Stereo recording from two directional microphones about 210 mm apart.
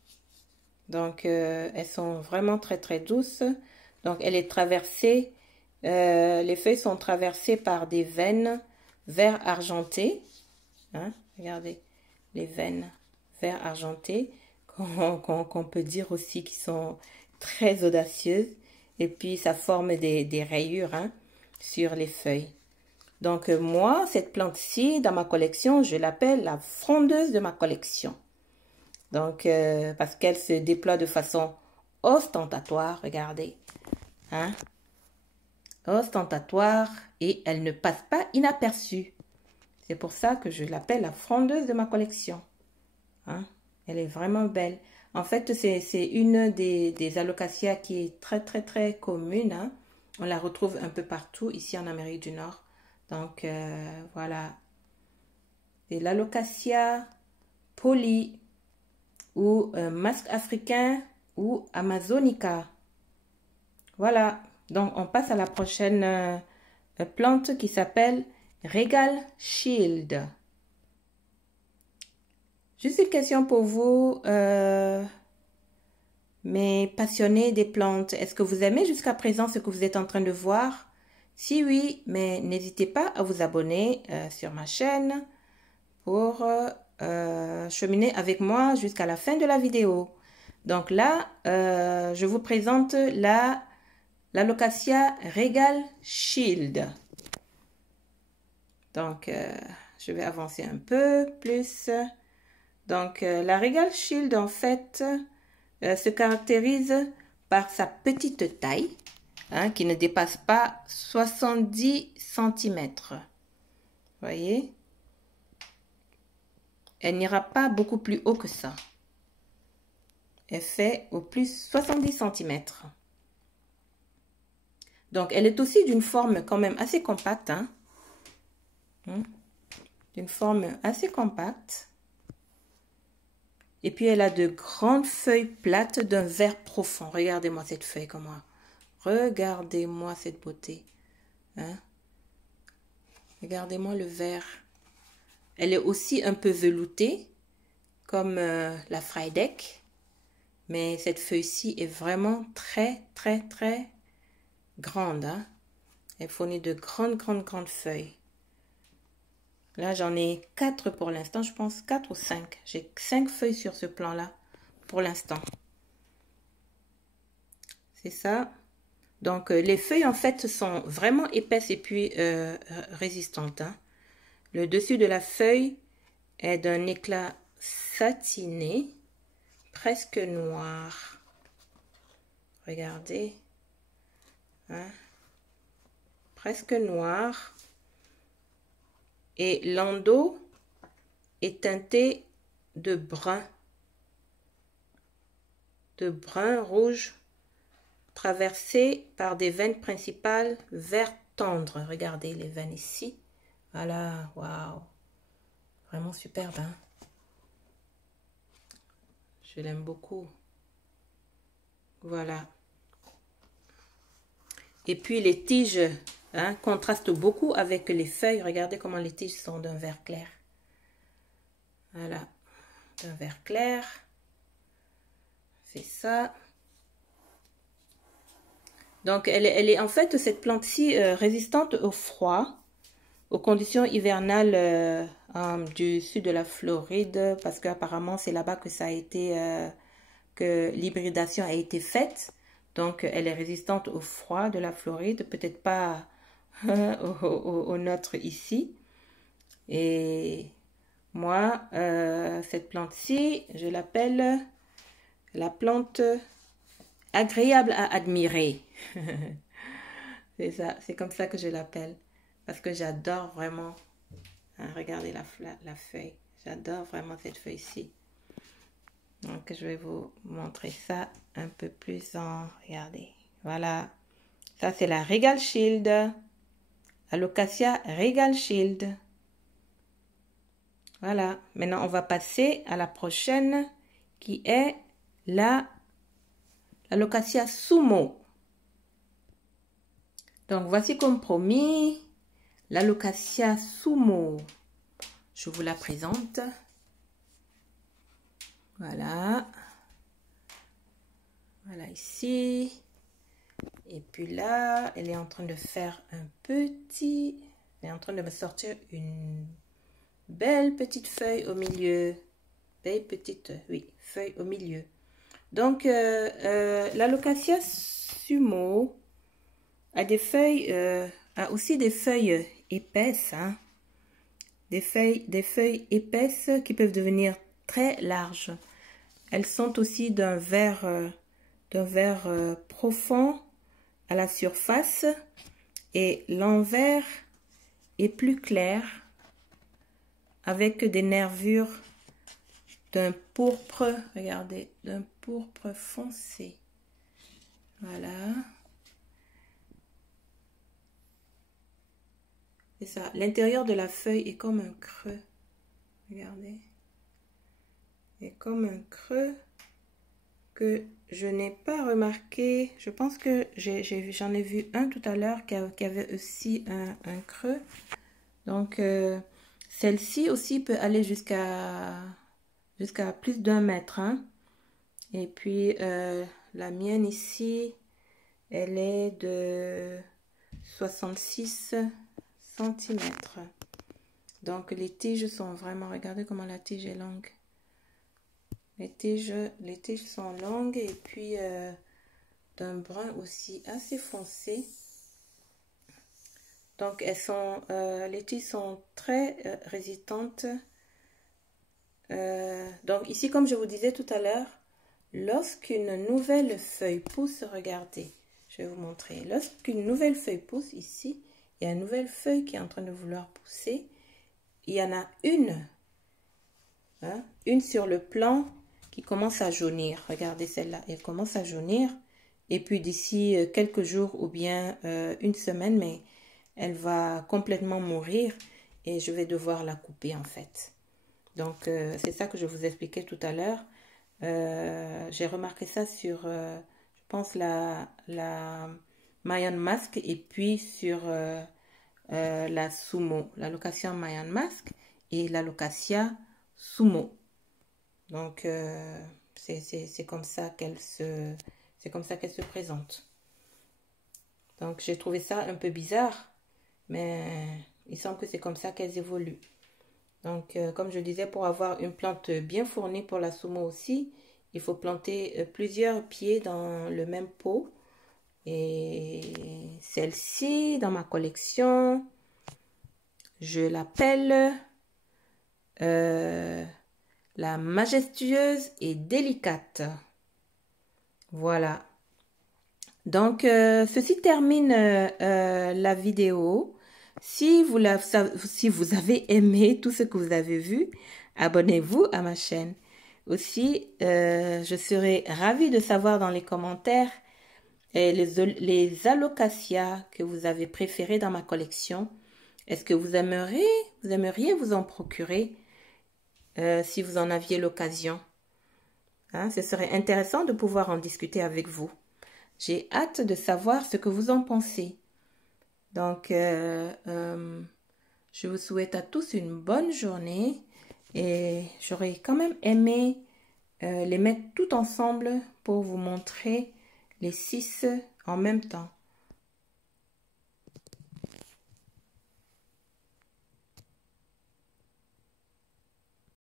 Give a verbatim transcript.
Donc, euh, elles sont vraiment très, très douces. Donc, elle est traversée, euh, les feuilles sont traversées par des veines vert argenté. Hein? Regardez, les veines vert argenté, qu'on qu'on, qu'on peut dire aussi qui sont très audacieuses. Et puis, ça forme des, des rayures hein, sur les feuilles. Donc, euh, moi, cette plante-ci, dans ma collection, je l'appelle la frondeuse de ma collection. Donc, euh, parce qu'elle se déploie de façon ostentatoire, regardez. Hein? Ostentatoire et elle ne passe pas inaperçue. C'est pour ça que je l'appelle la frondeuse de ma collection. Hein? Elle est vraiment belle. En fait, c'est une des, des alocasias qui est très, très, très commune. Hein? On la retrouve un peu partout ici en Amérique du Nord. Donc, euh, voilà. C'est l'alocasia poli ou euh, masque africain ou amazonica. Voilà. Donc, on passe à la prochaine euh, plante qui s'appelle Regal Shield. Juste une question pour vous, euh, mes passionnés des plantes. Est-ce que vous aimez jusqu'à présent ce que vous êtes en train de voir? Si oui, mais n'hésitez pas à vous abonner euh, sur ma chaîne pour euh, cheminer avec moi jusqu'à la fin de la vidéo. Donc là, euh, je vous présente la l'alocasia Regal Shield. Donc, euh, je vais avancer un peu plus. Donc, euh, la Regal Shield, en fait, euh, se caractérise par sa petite taille, hein, qui ne dépasse pas soixante-dix centimètres. Vous voyez? Elle n'ira pas beaucoup plus haut que ça. Elle fait au plus soixante-dix centimètres. Donc, elle est aussi d'une forme quand même assez compacte. Hein? Hum, d'une forme assez compacte. Et puis, elle a de grandes feuilles plates d'un vert profond. Regardez-moi cette feuille, comment. Regardez-moi cette beauté. Hein? Regardez-moi le vert. Elle est aussi un peu veloutée, comme euh, la Frydek. Mais cette feuille-ci est vraiment très, très, très grande. Hein? Elle fournit de grandes, grandes, grandes feuilles. Là, j'en ai quatre pour l'instant, je pense quatre ou cinq. J'ai cinq feuilles sur ce plan-là pour l'instant. C'est ça. Donc, euh, les feuilles, en fait, sont vraiment épaisses et puis euh, résistantes. Hein. Le dessus de la feuille est d'un éclat satiné, presque noir. Regardez. Hein. Presque noir. Et l'endos est teinté de brun, de brun rouge, traversé par des veines principales vert tendre. Regardez les veines ici. Voilà, waouh. Vraiment superbe, hein? Je l'aime beaucoup. Voilà. Et puis les tiges... Hein, contraste beaucoup avec les feuilles. Regardez comment les tiges sont d'un vert clair. Voilà. D'un vert clair. C'est ça. Donc, elle, elle est en fait, cette plante-ci, euh, résistante au froid, aux conditions hivernales euh, euh, du sud de la Floride, parce qu'apparemment, c'est là-bas que ça a été, euh, que l'hybridation a été faite. Donc, elle est résistante au froid de la Floride, peut-être pas... au, au, au nôtre ici. Et moi, euh, cette plante-ci, je l'appelle la plante agréable à admirer. C'est ça, c'est comme ça que je l'appelle. Parce que j'adore vraiment. Hein, regardez la, la, la feuille. J'adore vraiment cette feuille-ci. Donc, je vais vous montrer ça un peu plus en... Regardez. Voilà. Ça, c'est la Regal Shield. Alocasia Regal Shield. Voilà, maintenant on va passer à la prochaine qui est la, la Locatia Sumo. Donc voici comme promis la Locatia Sumo. Je vous la présente. Voilà. Voilà ici. Et puis là, elle est en train de faire un petit... Elle est en train de me sortir une belle petite feuille au milieu. Belle petite, oui, feuille au milieu. Donc, euh, euh, la Locatia Sumo a des feuilles, euh, a aussi des feuilles épaisses, hein. Des feuilles, des feuilles épaisses qui peuvent devenir très larges. Elles sont aussi d'un vert, euh, d'un vert euh, profond à la surface et l'envers est plus clair avec des nervures d'un pourpre, regardez, d'un pourpre foncé. Voilà. C'est ça. L'intérieur de la feuille est comme un creux. Regardez. Est comme un creux que je n'ai pas remarqué. Je pense que j'en ai, ai vu un tout à l'heure qui, qui avait aussi un, un creux. Donc, euh, celle-ci aussi peut aller jusqu'à jusqu'à plus d'un mètre. Hein. Et puis, euh, la mienne ici, elle est de soixante-six centimètres. Donc, les tiges sont vraiment... Regardez comment la tige est longue. Les tiges, les tiges sont longues et puis euh, d'un brun aussi assez foncé. Donc, elles sont, euh, les tiges sont très euh, résistantes. Euh, donc, ici, comme je vous disais tout à l'heure, lorsqu'une nouvelle feuille pousse, regardez, je vais vous montrer. Lorsqu'une nouvelle feuille pousse, ici, il y a une nouvelle feuille qui est en train de vouloir pousser. Il y en a une, hein, une sur le plan qui commence à jaunir. Regardez celle-là, elle commence à jaunir. Et puis d'ici quelques jours ou bien euh, une semaine, mais elle va complètement mourir et je vais devoir la couper en fait. Donc euh, c'est ça que je vous expliquais tout à l'heure. Euh, J'ai remarqué ça sur, euh, je pense, la, la Mayan Mask et puis sur euh, euh, la Sumo, la Locatia Mayan Mask et la Locatia Sumo. Donc, euh, c'est comme ça qu'elle se, c'est comme ça qu'elle se présente. Donc, j'ai trouvé ça un peu bizarre, mais il semble que c'est comme ça qu'elles évoluent. Donc, euh, comme je disais, pour avoir une plante bien fournie pour la Sumo aussi, il faut planter plusieurs pieds dans le même pot. Et celle-ci, dans ma collection, je l'appelle... Euh, la majestueuse et délicate. Voilà. Donc, euh, ceci termine euh, la vidéo. Si vous, la, si vous avez aimé tout ce que vous avez vu, abonnez-vous à ma chaîne. Aussi, euh, je serai ravie de savoir dans les commentaires les, les alocasias que vous avez préférées dans ma collection. Est-ce que vous aimeriez, vous aimeriez vous en procurer? Euh, si vous en aviez l'occasion. Hein, ce serait intéressant de pouvoir en discuter avec vous. J'ai hâte de savoir ce que vous en pensez. Donc, euh, euh, je vous souhaite à tous une bonne journée et j'aurais quand même aimé euh, les mettre tout ensemble pour vous montrer les six en même temps.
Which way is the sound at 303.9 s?
10° left (ahead or behind).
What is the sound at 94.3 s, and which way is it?
Speech, 5° left (ahead or behind).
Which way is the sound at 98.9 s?
Centre (ahead or behind).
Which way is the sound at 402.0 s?
5° left (ahead or behind).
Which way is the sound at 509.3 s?
10° right (ahead or behind).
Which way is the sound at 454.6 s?
5° left (ahead or behind).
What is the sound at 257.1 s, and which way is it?
A woman's voice, 5° left (ahead or behind).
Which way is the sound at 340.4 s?
5° right (ahead or behind).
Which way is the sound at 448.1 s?
10° left (ahead or behind).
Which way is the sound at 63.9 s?
5° left (ahead or behind).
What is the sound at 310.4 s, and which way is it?
Speech, 10° left (ahead or behind).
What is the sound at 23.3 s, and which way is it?
Speech, 10° left (ahead or behind).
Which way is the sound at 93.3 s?
5° left (ahead or behind).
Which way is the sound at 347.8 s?
10° right (ahead or behind).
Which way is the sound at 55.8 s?
10° left (ahead or behind).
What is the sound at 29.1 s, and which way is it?
Speech, 5° left (ahead or behind).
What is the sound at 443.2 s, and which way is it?
Speech, 5° left (ahead or behind).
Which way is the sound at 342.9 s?
15° right (ahead or behind).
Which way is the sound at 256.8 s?
5° left (ahead or behind).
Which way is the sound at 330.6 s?
20° right (ahead or behind).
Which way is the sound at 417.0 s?
15° left (ahead or behind).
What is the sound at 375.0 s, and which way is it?
Speech, 5° right (ahead or behind).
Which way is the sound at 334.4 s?
20° right (ahead or behind).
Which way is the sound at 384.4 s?
10° left (ahead or behind).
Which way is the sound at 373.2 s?
10° right (ahead or behind).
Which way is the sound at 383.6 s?
25° right (ahead or behind).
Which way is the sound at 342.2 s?
30° left (ahead or behind).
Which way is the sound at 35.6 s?
5° left (ahead or behind).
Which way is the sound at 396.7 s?
5° left (ahead or behind).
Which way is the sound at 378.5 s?
10° right (ahead or behind).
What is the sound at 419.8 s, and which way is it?
Speech, 10° left (ahead or behind).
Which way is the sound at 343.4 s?
5° right (ahead or behind).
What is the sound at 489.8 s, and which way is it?
Speech, centre (ahead or behind).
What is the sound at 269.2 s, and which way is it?
Speech, 5° left (ahead or behind).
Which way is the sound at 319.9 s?
5° right (ahead or behind).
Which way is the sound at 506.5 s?
5° right (ahead or behind).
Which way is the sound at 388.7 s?
5° left (ahead or behind).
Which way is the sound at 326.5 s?
15° right (ahead or behind).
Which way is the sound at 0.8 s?
5° left (ahead or behind).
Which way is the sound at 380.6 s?
5° right (ahead or behind).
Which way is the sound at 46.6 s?
10° left (ahead or behind).